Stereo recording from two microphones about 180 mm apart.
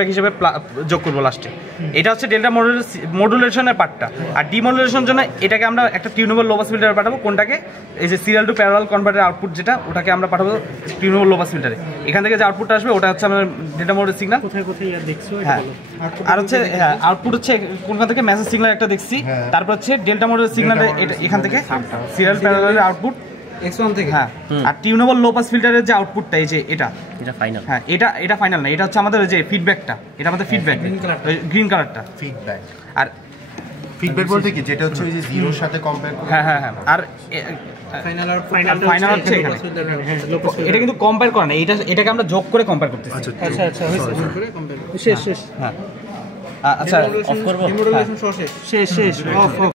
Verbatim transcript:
হিসেবে যোগ করবো লাস্টে। এটা হচ্ছে ডেল্টা মডুলেশনের পার্টটা। আর ডিমডুলেশনের জন্য এটাকে আমরা একটা টিউনেবল লো পাস ফিল্টারে পাঠাবো। কোনটাকে? এই যে serial two parallel converter output যেটা, ওটাকে আমরা পাঠাবো টিউনেবল লো পাস ফিল্টারে। এখান থেকে যে আউটপুটটা আসবে ওটা হচ্ছে আমাদের ডেল্টা মডুলেশন সিগন্যাল। কোথায় কোথায় দেখছো? হ্যাঁ, আর হচ্ছে হ্যাঁ আউটপুট হচ্ছে কোনখান থেকে মেসেজ সিগন্যাল একটা দেখছি, তারপর হচ্ছে ডেল্টা মডুলেশন সিগন্যালে এখান থেকে সিরিয়াল প্যারালালের আউটপুট এক্স ওয়ান থেকে। হ্যাঁ, আর টিউনেবল লো পাস ফিল্টারের যে আউটপুটটা এই যে এটা এটা ফাইনাল। হ্যাঁ, এটা এটা ফাইনাল না, এটা হচ্ছে আমাদের যে ফিডব্যাকটা, এটা আমাদের ফিডব্যাক গ্রিন কালারটা ফিডব্যাক। আর ফিডব্যাক বলতে কি যেটা হচ্ছে ওই যে জিরোর সাথে কম্পেয়ার করে। হ্যাঁ হ্যাঁ হ্যাঁ, আর ফাইনাল আর ফাইনাল ফাইনাল হচ্ছে এখানে এটা কিন্তু কম্পেয়ার করে না, এটা এটাকে আমরা যোগ করে কম্পেয়ার করতেছি। আচ্ছা আচ্ছা হইছে, যোগ করে কম্পেয়ার শেষ শেষ। হ্যাঁ আচ্ছা অফ করব, ডিমডুলেশন শেষ শেষ শেষ অফ।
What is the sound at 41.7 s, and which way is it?
Speech, 15° left (ahead or behind).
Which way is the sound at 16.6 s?
20° left (ahead or behind).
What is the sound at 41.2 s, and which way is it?
Speech, 30° left (ahead or behind).